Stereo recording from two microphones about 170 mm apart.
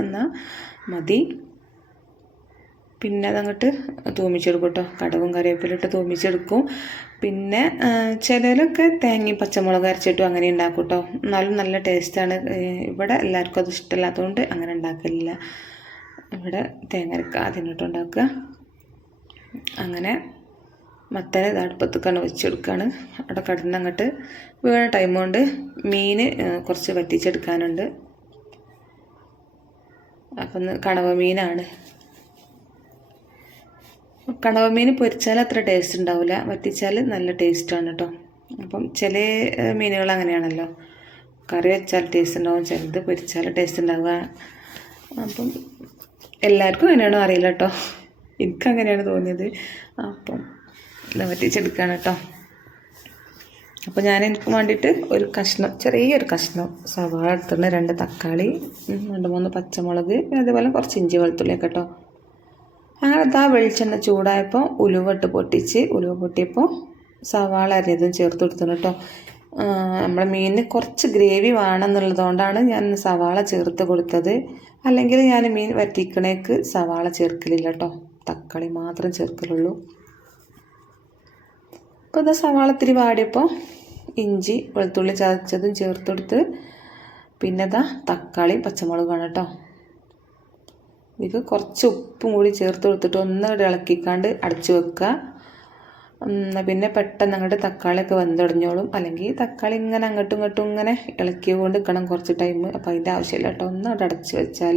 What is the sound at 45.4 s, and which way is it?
Speech, 10° left (ahead or behind).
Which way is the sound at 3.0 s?
15° left (ahead or behind).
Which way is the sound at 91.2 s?
15° left (ahead or behind).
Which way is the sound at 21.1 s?
15° left (ahead or behind).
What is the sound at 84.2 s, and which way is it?
A woman's voice, 15° left (ahead or behind).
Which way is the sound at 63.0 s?
10° left (ahead or behind).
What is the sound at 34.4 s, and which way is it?
Speech, 10° left (ahead or behind).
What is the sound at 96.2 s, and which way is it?
A woman's voice, 15° left (ahead or behind).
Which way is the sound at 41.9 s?
10° left (ahead or behind).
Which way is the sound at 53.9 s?
10° left (ahead or behind).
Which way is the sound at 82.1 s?
15° left (ahead or behind).